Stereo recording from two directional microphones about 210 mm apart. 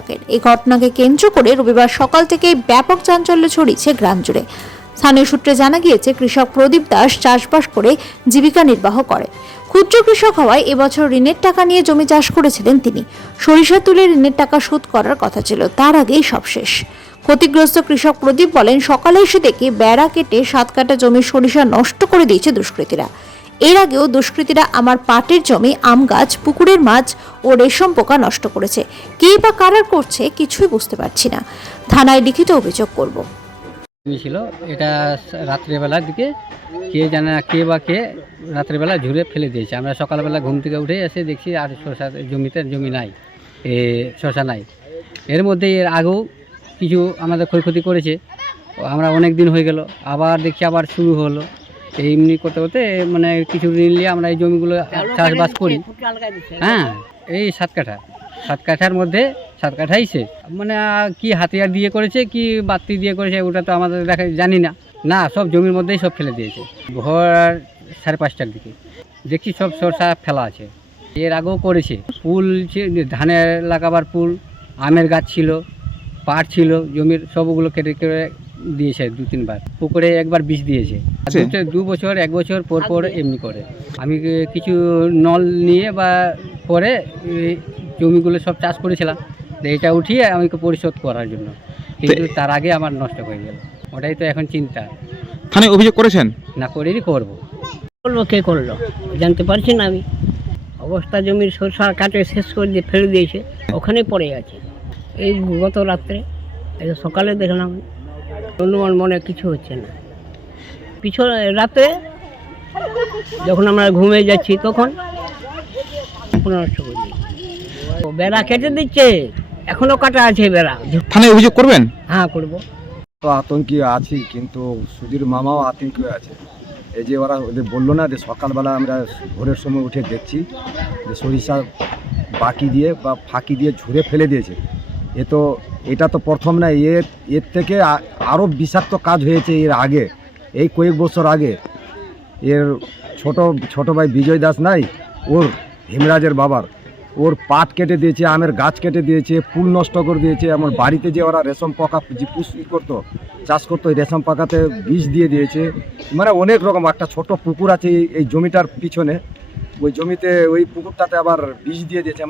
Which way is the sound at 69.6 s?
5° right (ahead or behind).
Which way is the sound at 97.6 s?
25° right (ahead or behind).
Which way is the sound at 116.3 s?
5° right (ahead or behind).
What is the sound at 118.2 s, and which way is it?
Speech, 5° right (ahead or behind).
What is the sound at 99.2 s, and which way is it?
A man's voice, 5° right (ahead or behind).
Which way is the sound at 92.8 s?
5° right (ahead or behind).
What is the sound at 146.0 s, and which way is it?
A man's voice, 10° right (ahead or behind).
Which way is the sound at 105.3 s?
25° right (ahead or behind).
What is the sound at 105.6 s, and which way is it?
Speech, 10° right (ahead or behind).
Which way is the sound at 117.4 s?
40° left (ahead or behind).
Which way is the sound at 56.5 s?
5° right (ahead or behind).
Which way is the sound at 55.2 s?
5° right (ahead or behind).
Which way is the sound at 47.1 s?
5° right (ahead or behind).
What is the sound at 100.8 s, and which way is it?
A man's voice, 10° right (ahead or behind).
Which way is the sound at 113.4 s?
5° right (ahead or behind).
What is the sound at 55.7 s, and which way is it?
Speech, 45° left (ahead or behind).